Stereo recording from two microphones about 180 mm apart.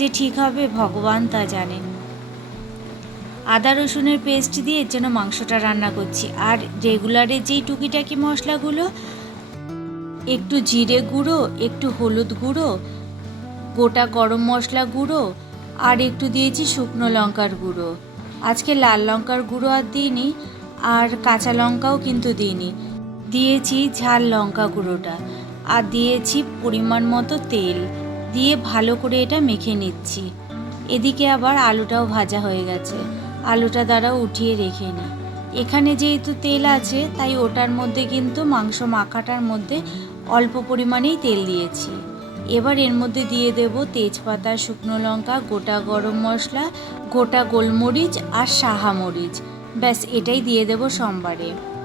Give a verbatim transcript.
যে ঠিক হবে ভগবান তা জানেন। আদা রসুনের পেস্ট দিয়ে এর জন্য মাংসটা রান্না করছি। আর রেগুলারের যেই টুকিটাকি মশলাগুলো, একটু জিরে গুঁড়ো, একটু হলুদ গুঁড়ো, গোটা গরম মশলা গুঁড়ো, আর একটু দিয়েছি শুকনো লঙ্কার গুঁড়ো। আজকে লাল লঙ্কার গুঁড়ো আর দিইনি, আর কাঁচা লঙ্কাও কিন্তু দিইনি, দিয়েছি ঝাল লঙ্কা গুঁড়োটা, আর দিয়েছি পরিমাণ মতো তেল দিয়ে ভালো করে এটা মেখে নিচ্ছি। এদিকে আবার আলুটাও ভাজা হয়ে গেছে, আলুটা দ্বারা উঠিয়ে রেখে নিই। এখানে যেহেতু তেল আছে তাই ওটার মধ্যে কিন্তু মাংস মাখাটার মধ্যে অল্প পরিমাণেই তেল দিয়েছি। এবার এর মধ্যে দিয়ে দেব তেজপাতা, শুকনো লঙ্কা, গোটা গরম মশলা, গোটা গোলমরিচ আর সাহা মরিচ। ব্যাস এটাই দিয়ে দেব সোমবারে।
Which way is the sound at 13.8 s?
25° right (ahead or behind).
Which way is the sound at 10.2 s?
30° right (ahead or behind).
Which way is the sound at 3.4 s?
35° right (ahead or behind).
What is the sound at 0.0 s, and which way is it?
A woman's voice, 35° right (ahead or behind).